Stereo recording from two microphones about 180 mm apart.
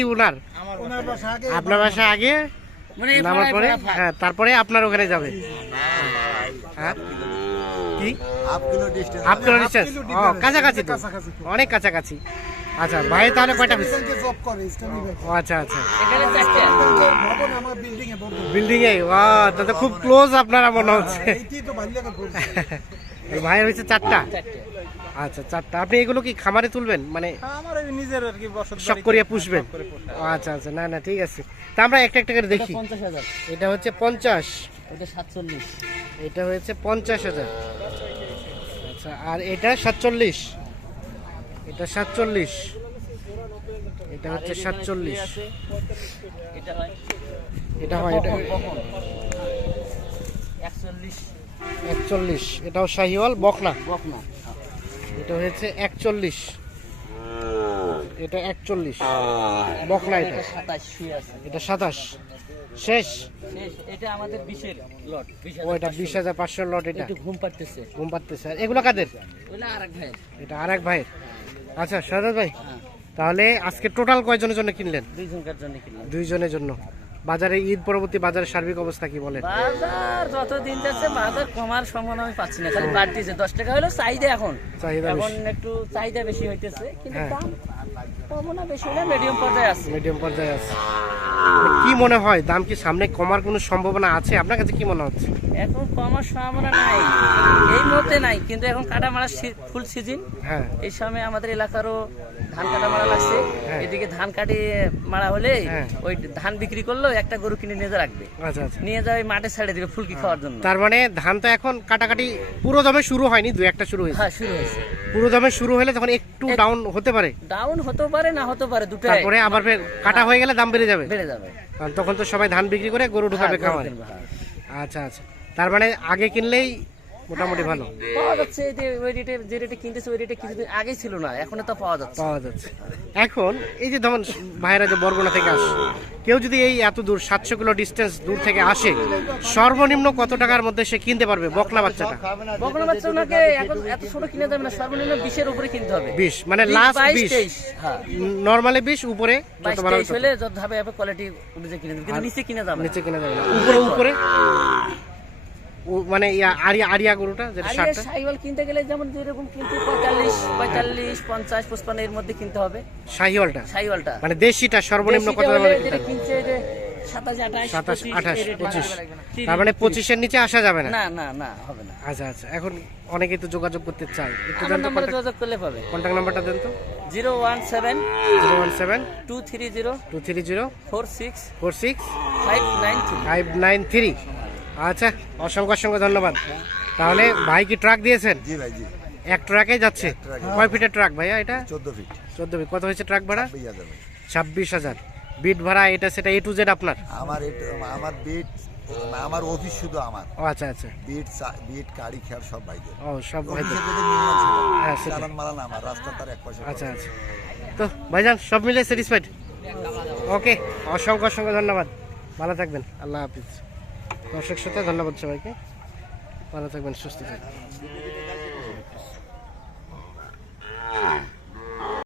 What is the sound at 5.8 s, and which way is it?
Sheep, 40° left (ahead or behind).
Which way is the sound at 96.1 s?
Centre (ahead or behind).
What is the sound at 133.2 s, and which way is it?
A man's voice, 10° right (ahead or behind).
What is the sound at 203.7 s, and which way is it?
Speech, 30° right (ahead or behind).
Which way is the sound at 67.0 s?
55° right (ahead or behind).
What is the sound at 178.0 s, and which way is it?
Cattle, 35° right (ahead or behind).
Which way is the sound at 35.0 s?
50° left (ahead or behind).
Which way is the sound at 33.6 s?
Centre (ahead or behind).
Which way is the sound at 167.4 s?
35° left (ahead or behind).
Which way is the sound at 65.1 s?
40° right (ahead or behind).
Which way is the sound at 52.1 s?
Centre (ahead or behind).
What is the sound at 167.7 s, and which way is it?
Speech, centre (ahead or behind).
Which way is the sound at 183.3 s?
Centre (ahead or behind).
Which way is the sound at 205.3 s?
10° right (ahead or behind).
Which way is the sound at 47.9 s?
5° right (ahead or behind).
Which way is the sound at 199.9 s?
5° right (ahead or behind).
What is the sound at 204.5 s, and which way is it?
Speech, 30° right (ahead or behind).